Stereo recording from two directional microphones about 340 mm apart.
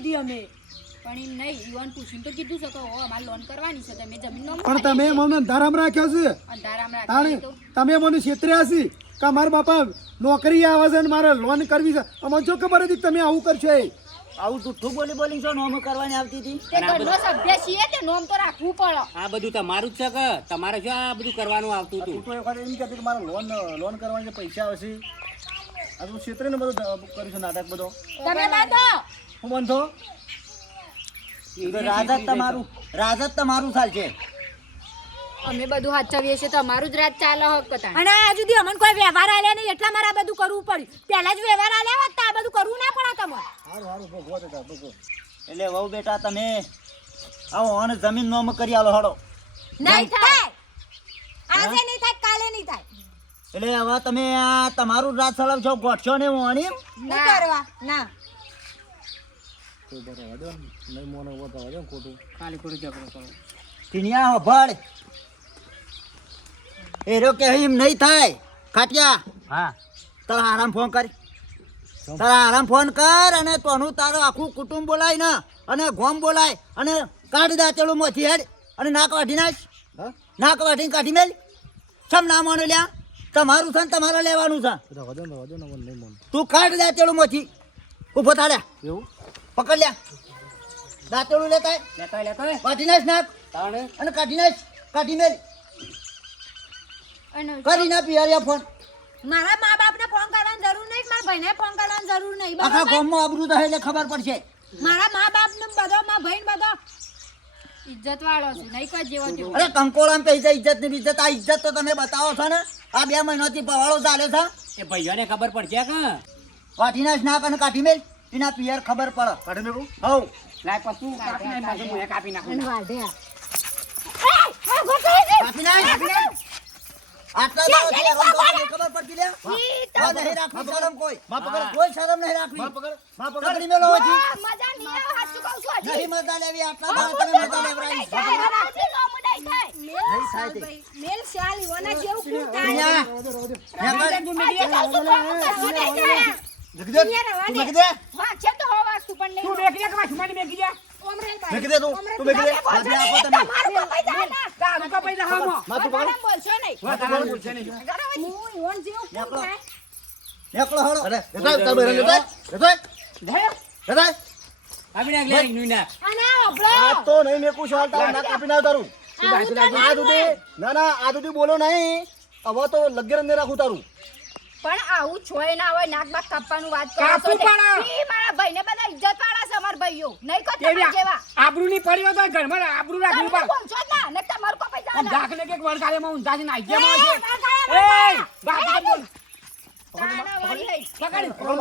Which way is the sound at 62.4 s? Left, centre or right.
Centre.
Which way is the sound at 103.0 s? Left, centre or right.
Centre.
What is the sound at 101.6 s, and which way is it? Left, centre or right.
A woman's voice, centre.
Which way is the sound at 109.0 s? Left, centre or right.
Centre.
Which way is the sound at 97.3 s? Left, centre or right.
Centre.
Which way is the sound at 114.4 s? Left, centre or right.
Centre.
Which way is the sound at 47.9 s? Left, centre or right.
Centre.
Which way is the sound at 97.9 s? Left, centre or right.
Centre.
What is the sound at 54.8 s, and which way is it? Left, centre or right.
A man's voice, centre.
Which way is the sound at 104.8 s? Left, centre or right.
Centre.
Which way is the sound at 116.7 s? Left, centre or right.
Centre.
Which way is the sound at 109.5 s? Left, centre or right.
Centre.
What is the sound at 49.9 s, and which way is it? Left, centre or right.
Speech, centre.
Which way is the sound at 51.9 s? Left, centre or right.
Centre.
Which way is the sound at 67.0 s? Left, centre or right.
Centre.